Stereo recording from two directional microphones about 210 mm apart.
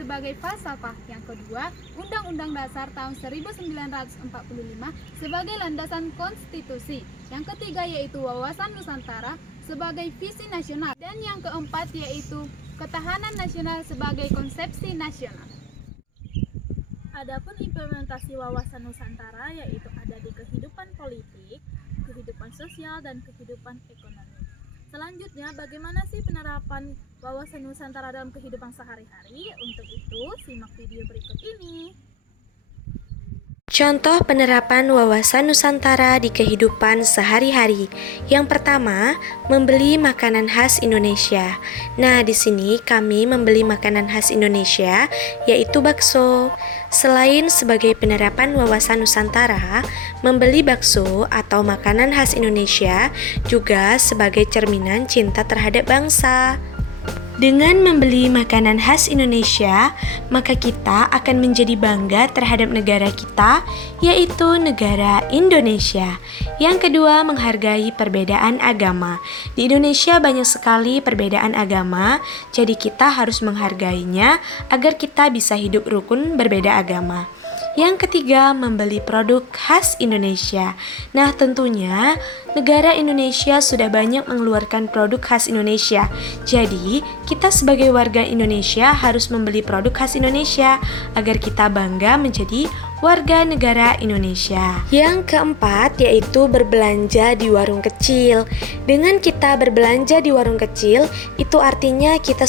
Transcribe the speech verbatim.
sebagai falsafah. Yang kedua, Undang-Undang Dasar tahun seribu sembilan ratus empat puluh lima sebagai landasan konstitusi. Yang ketiga yaitu wawasan Nusantara sebagai visi nasional. Dan yang keempat yaitu ketahanan nasional sebagai konsepsi nasional. Adapun implementasi wawasan Nusantara yaitu ada di kehidupan politik, kehidupan sosial, dan kehidupan ekonomi. Selanjutnya, bagaimana sih penerapan wawasan Nusantara dalam kehidupan sehari-hari? Untuk itu, simak video berikut ini. Contoh penerapan wawasan Nusantara di kehidupan sehari-hari. Yang pertama, membeli makanan khas Indonesia. Nah, di sini kami membeli makanan khas Indonesia, yaitu bakso. Selain sebagai penerapan wawasan Nusantara, membeli bakso atau makanan khas Indonesia juga sebagai cerminan cinta terhadap bangsa. Dengan membeli makanan khas Indonesia, maka kita akan menjadi bangga terhadap negara kita, yaitu negara Indonesia. Yang kedua, menghargai perbedaan agama. Di Indonesia banyak sekali perbedaan agama, jadi kita harus menghargainya agar kita bisa hidup rukun berbeda agama. Yang ketiga, membeli produk khas Indonesia. Nah, tentunya negara Indonesia sudah banyak mengeluarkan produk khas Indonesia. Jadi, kita sebagai warga Indonesia harus membeli produk khas Indonesia agar kita bangga menjadi warga negara Indonesia. Yang keempat yaitu berbelanja di warung kecil. Dengan kita berbelanja di warung kecil, itu artinya kita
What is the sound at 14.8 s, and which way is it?
Speech, 15° left (ahead or behind).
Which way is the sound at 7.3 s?
25° left (ahead or behind).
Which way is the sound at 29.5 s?
25° left (ahead or behind).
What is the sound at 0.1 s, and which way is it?
Speech, 10° left (ahead or behind).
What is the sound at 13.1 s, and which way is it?
Speech, 20° left (ahead or behind).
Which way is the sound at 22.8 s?
15° left (ahead or behind).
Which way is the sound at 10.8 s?
15° left (ahead or behind).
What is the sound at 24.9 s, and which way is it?
Speech, 15° left (ahead or behind).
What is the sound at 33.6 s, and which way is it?
Speech, 40° left (ahead or behind).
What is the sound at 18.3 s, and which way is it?
Speech, 10° left (ahead or behind).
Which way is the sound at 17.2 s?
20° left (ahead or behind).